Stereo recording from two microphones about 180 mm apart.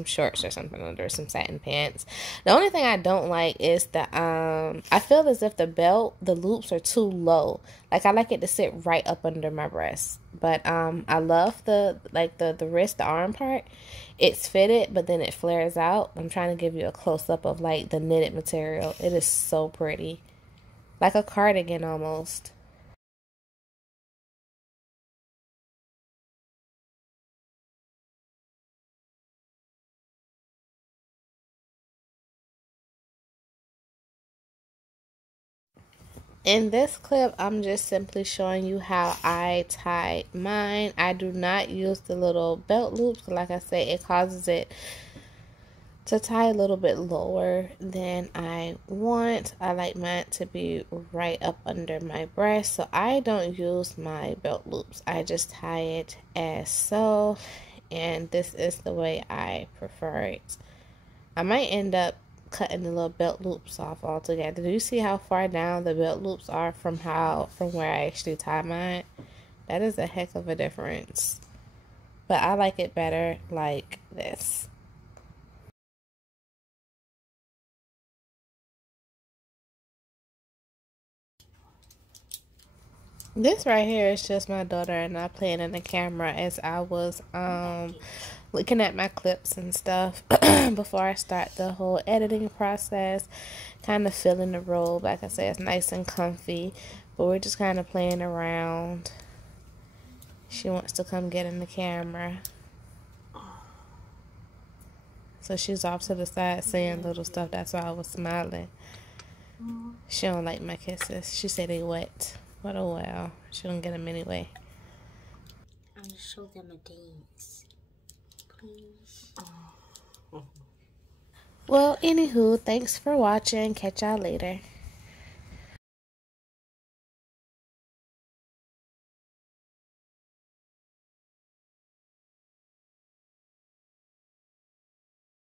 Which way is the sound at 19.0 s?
Centre (ahead or behind).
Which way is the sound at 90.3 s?
5° left (ahead or behind).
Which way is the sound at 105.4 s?
5° left (ahead or behind).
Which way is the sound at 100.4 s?
5° left (ahead or behind).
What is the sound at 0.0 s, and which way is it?
Speech, centre (ahead or behind).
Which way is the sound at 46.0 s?
Centre (ahead or behind).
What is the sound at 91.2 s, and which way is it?
A woman's voice, 10° left (ahead or behind).